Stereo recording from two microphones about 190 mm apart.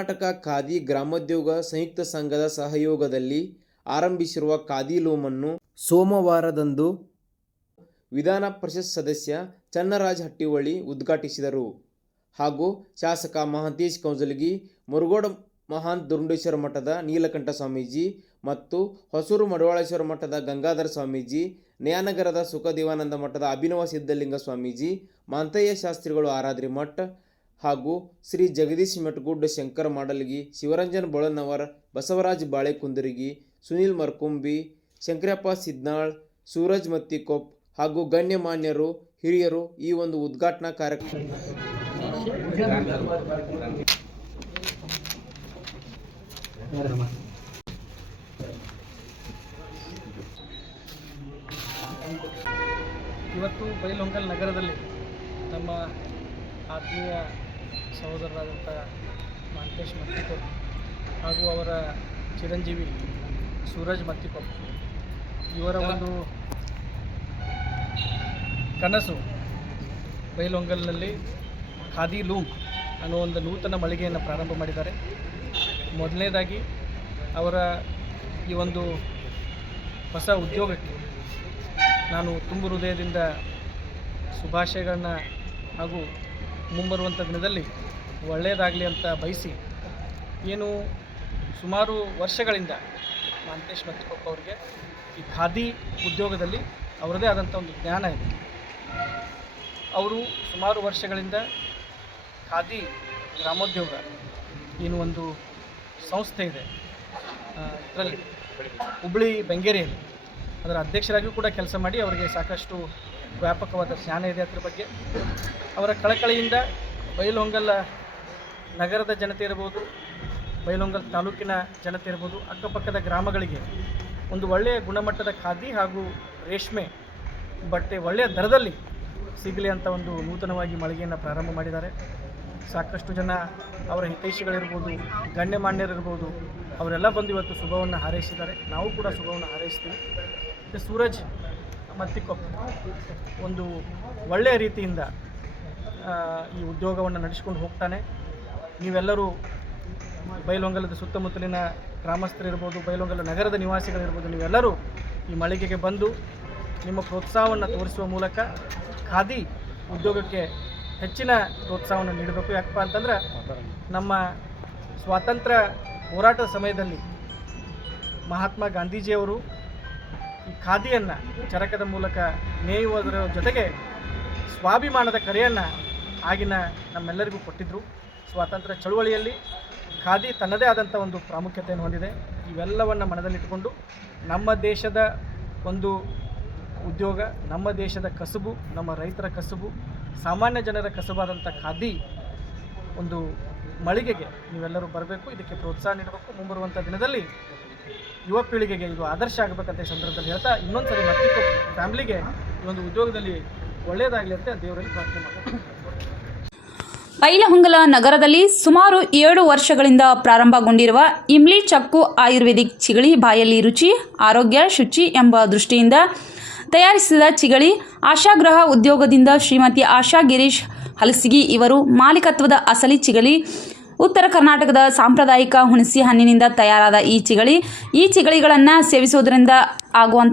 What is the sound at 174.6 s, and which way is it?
Speech, 5° left (ahead or behind).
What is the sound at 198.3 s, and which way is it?
A man's voice, 5° left (ahead or behind).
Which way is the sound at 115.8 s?
5° left (ahead or behind).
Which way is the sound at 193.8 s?
5° left (ahead or behind).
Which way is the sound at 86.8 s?
5° left (ahead or behind).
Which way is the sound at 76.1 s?
5° left (ahead or behind).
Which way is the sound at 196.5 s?
5° left (ahead or behind).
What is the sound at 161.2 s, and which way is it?
Speech, 10° left (ahead or behind).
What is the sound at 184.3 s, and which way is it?
A man's voice, 5° left (ahead or behind).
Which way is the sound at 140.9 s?
Centre (ahead or behind).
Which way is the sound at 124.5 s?
5° left (ahead or behind).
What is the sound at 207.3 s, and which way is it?
A woman's voice, centre (ahead or behind).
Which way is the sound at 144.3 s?
5° left (ahead or behind).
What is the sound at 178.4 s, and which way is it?
Speech, 5° left (ahead or behind).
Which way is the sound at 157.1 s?
5° left (ahead or behind).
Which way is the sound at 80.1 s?
10° left (ahead or behind).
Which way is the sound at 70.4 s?
5° left (ahead or behind).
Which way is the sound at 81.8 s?
60° left (ahead or behind).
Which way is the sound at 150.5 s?
5° left (ahead or behind).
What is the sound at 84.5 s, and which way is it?
Speech, 5° left (ahead or behind).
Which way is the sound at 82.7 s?
5° left (ahead or behind).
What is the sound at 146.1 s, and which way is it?
A man's voice, 5° left (ahead or behind).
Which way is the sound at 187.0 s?
5° left (ahead or behind).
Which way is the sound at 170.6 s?
5° left (ahead or behind).